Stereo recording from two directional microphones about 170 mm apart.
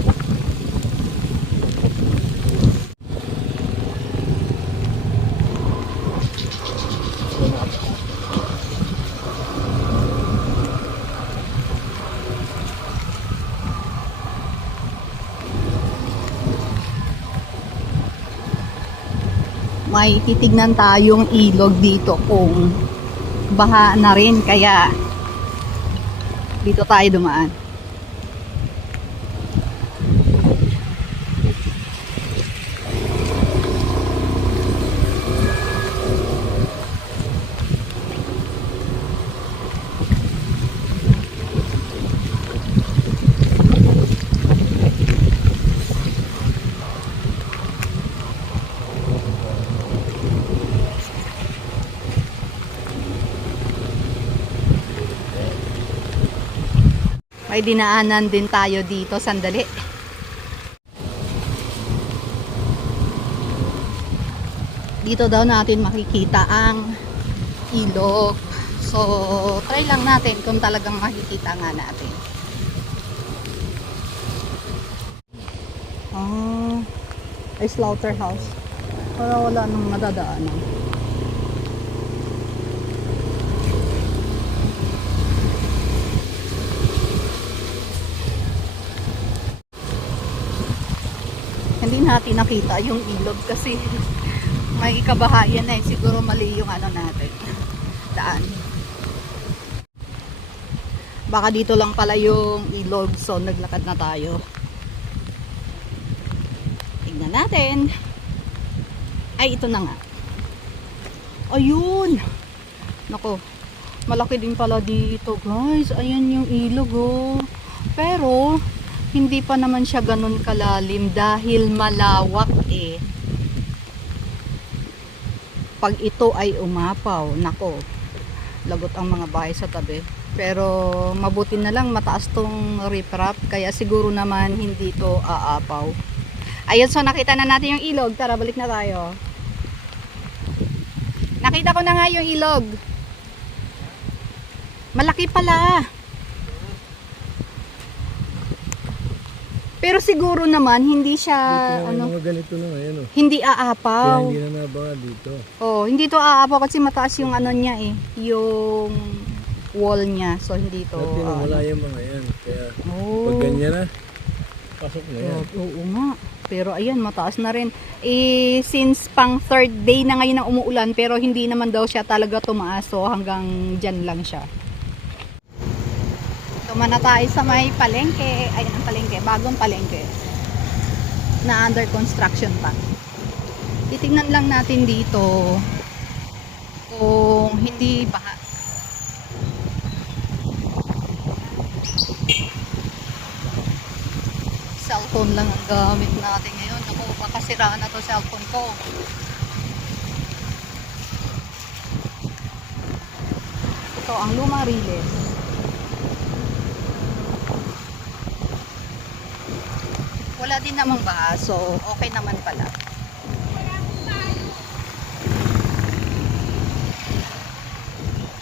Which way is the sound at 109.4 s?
35° left (ahead or behind).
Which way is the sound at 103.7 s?
30° left (ahead or behind).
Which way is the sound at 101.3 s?
20° left (ahead or behind).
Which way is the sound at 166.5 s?
10° left (ahead or behind).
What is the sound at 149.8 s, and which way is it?
Speech, 5° left (ahead or behind).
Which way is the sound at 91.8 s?
15° left (ahead or behind).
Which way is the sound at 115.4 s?
5° right (ahead or behind).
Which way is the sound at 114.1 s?
10° left (ahead or behind).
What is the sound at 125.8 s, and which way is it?
Speech, centre (ahead or behind).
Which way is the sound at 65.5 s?
30° left (ahead or behind).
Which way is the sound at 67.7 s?
20° left (ahead or behind).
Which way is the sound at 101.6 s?
40° left (ahead or behind).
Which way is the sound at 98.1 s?
15° left (ahead or behind).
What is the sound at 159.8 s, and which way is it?
Speech, 10° left (ahead or behind).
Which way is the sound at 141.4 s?
10° right (ahead or behind).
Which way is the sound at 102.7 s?
15° left (ahead or behind).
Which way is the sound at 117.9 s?
15° right (ahead or behind).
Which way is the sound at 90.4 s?
Centre (ahead or behind).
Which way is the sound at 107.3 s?
30° left (ahead or behind).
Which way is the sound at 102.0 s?
20° left (ahead or behind).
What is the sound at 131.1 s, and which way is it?
Speech, 10° right (ahead or behind).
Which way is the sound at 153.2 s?
5° left (ahead or behind).